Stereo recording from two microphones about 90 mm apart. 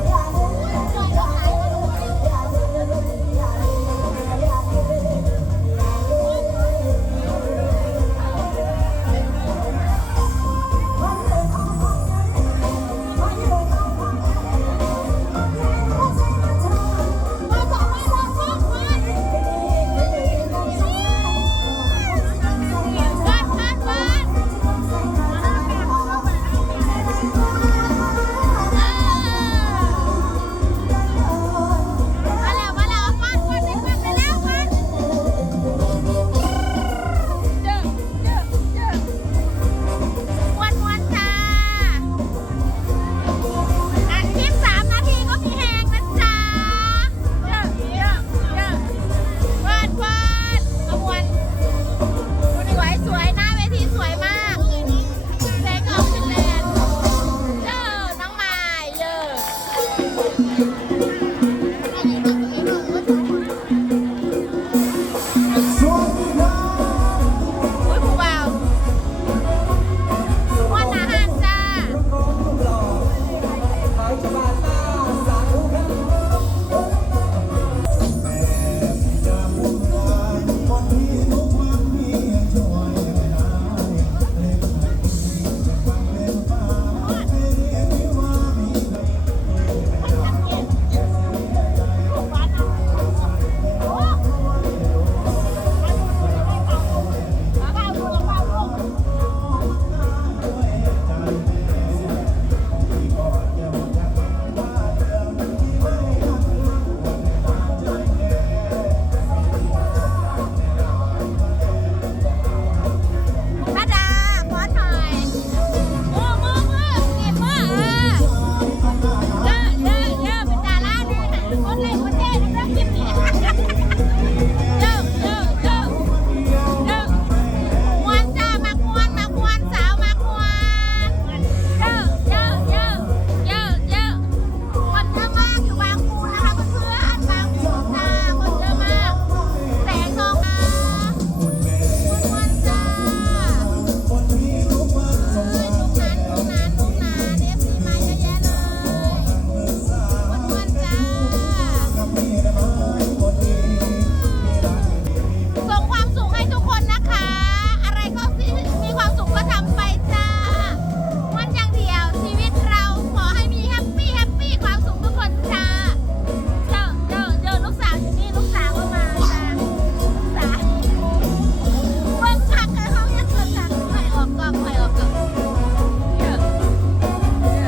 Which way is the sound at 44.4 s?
20° right (ahead or behind).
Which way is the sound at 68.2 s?
Centre (ahead or behind).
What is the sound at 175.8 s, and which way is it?
Music, centre (ahead or behind).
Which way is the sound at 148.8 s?
20° left (ahead or behind).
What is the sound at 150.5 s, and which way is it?
Music, 15° left (ahead or behind).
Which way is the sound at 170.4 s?
20° left (ahead or behind).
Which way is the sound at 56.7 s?
40° right (ahead or behind).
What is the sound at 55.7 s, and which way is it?
Music, 10° left (ahead or behind).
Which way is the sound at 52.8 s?
20° right (ahead or behind).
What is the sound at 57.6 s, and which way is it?
Music, 10° left (ahead or behind).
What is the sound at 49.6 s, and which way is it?
Music, 5° right (ahead or behind).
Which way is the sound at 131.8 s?
25° left (ahead or behind).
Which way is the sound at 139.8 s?
10° left (ahead or behind).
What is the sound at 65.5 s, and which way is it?
Music, 5° right (ahead or behind).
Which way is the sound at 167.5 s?
5° left (ahead or behind).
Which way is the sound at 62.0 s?
60° left (ahead or behind).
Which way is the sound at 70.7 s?
10° right (ahead or behind).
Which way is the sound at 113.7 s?
25° right (ahead or behind).